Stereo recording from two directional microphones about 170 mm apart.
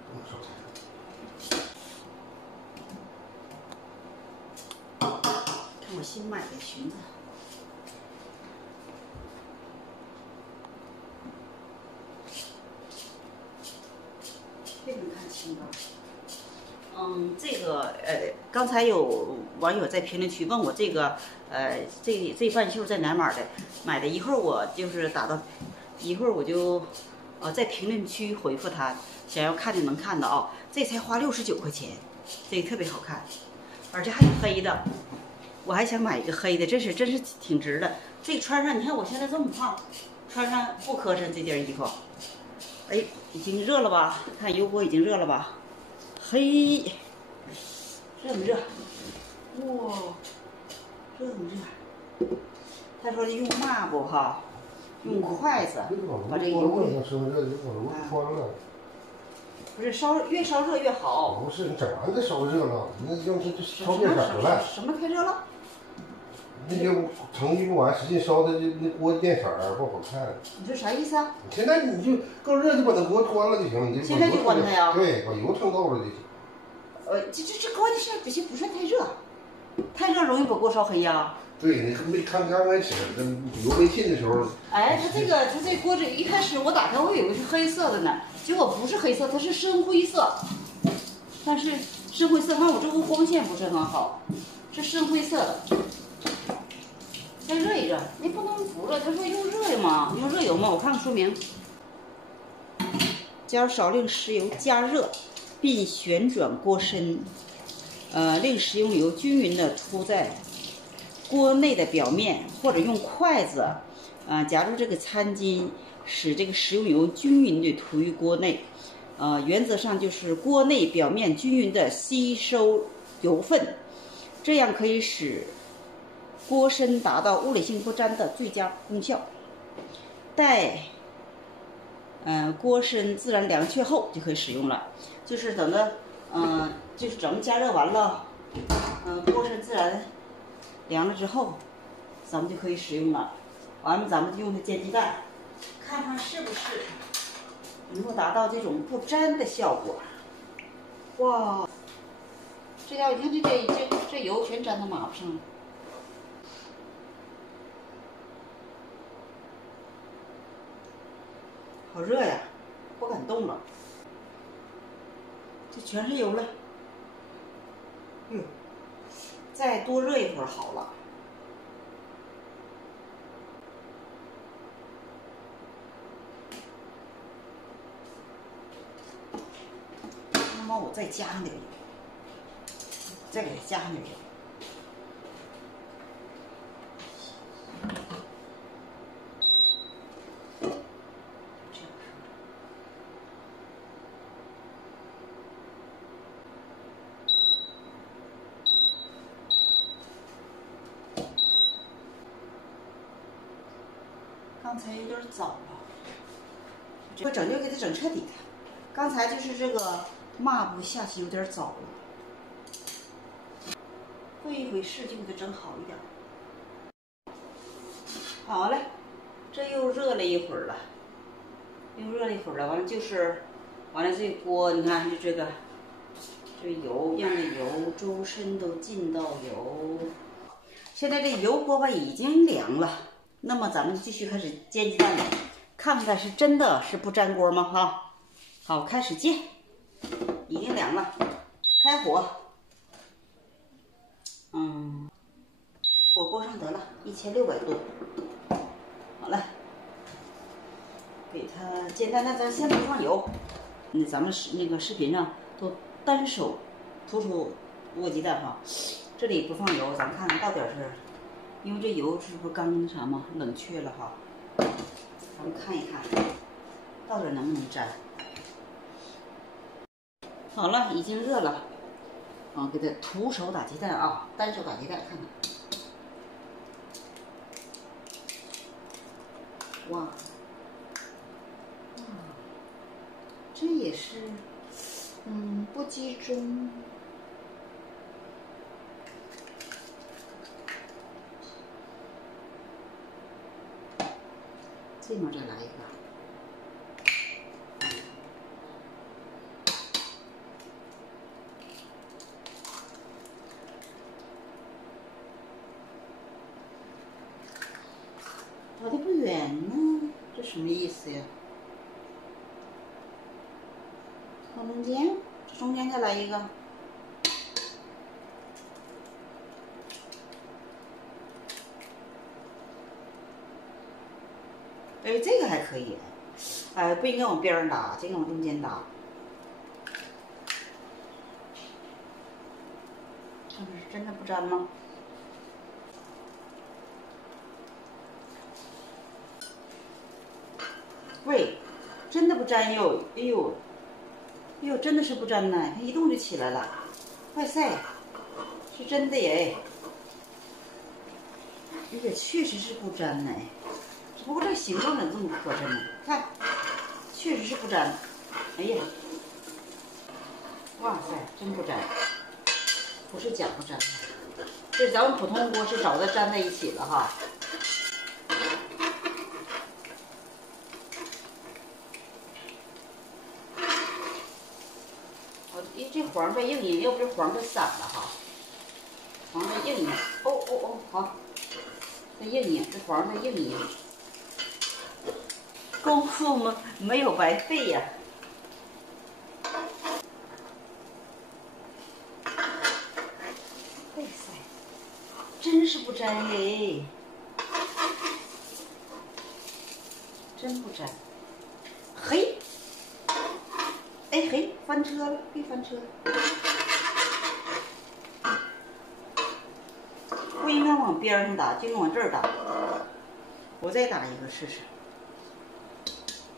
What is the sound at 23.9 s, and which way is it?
A woman's voice, centre (ahead or behind).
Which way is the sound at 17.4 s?
Centre (ahead or behind).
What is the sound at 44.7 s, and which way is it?
Speech, 45° left (ahead or behind).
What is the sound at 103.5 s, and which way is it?
Speech, 35° left (ahead or behind).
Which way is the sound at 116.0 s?
35° left (ahead or behind).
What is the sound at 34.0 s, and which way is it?
A woman's voice, centre (ahead or behind).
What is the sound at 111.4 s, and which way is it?
Speech, 30° left (ahead or behind).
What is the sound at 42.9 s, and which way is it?
Speech, 20° right (ahead or behind).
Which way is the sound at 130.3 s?
35° left (ahead or behind).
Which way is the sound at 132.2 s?
30° left (ahead or behind).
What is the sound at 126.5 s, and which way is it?
Speech, 30° left (ahead or behind).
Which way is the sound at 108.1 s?
30° left (ahead or behind).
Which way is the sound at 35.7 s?
Centre (ahead or behind).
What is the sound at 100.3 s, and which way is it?
Speech, 35° left (ahead or behind).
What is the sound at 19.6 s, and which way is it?
Speech, centre (ahead or behind).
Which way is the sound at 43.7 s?
30° left (ahead or behind).